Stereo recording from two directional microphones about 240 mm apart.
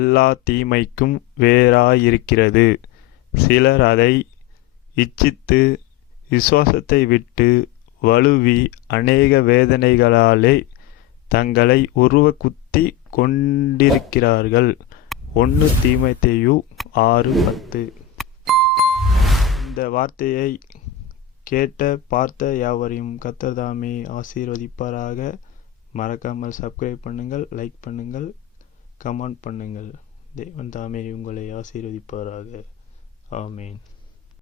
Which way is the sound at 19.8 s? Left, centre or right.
Left.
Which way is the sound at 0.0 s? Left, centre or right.
Left.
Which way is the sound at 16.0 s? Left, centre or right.
Left.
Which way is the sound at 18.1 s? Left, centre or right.
Centre.